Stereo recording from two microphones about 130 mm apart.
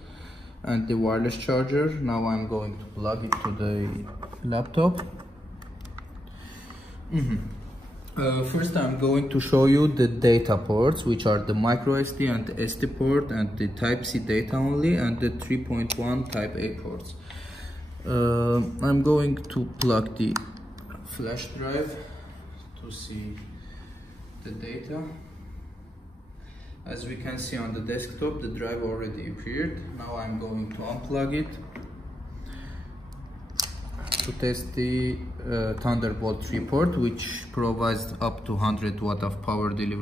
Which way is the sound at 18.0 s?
30° right (ahead or behind).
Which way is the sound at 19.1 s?
Centre (ahead or behind).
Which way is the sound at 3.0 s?
25° right (ahead or behind).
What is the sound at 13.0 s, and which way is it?
Speech, 5° right (ahead or behind).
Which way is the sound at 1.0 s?
5° left (ahead or behind).